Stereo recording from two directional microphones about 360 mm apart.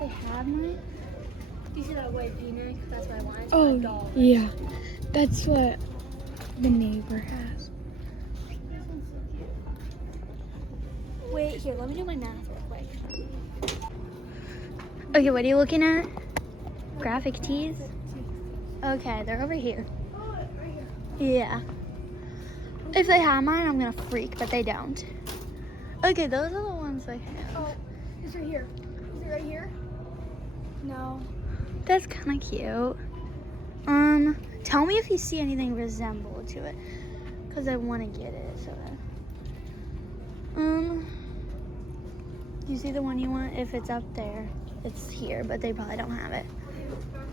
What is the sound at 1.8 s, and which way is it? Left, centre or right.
A woman's voice, right.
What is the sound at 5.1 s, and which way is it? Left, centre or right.
Speech, left.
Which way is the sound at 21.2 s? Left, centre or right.
Centre.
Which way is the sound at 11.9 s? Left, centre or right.
Centre.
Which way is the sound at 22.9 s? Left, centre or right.
Centre.